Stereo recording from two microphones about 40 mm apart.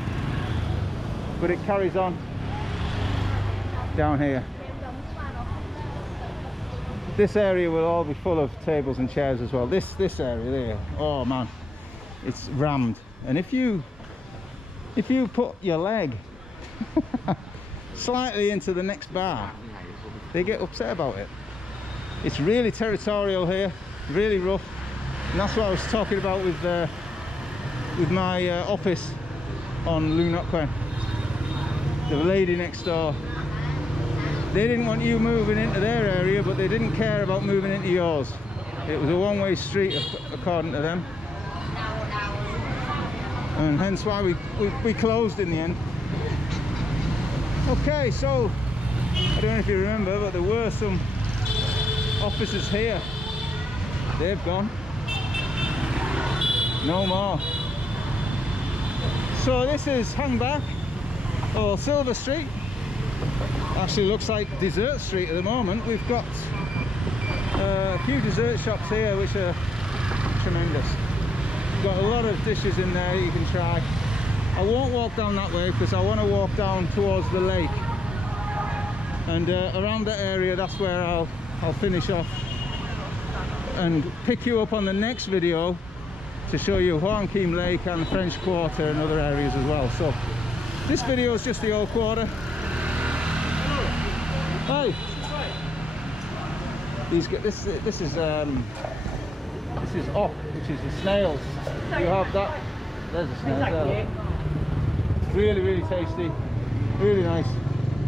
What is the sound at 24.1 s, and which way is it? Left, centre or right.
Speech, left.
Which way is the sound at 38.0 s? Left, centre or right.
Left.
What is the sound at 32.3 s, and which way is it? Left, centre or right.
Speech, left.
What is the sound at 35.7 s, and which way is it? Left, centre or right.
Speech, left.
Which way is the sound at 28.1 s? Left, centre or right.
Left.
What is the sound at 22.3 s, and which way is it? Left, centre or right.
Speech, left.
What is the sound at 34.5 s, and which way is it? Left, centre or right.
Speech, left.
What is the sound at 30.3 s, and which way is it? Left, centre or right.
Speech, left.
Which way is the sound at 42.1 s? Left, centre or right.
Right.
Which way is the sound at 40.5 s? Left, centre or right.
Left.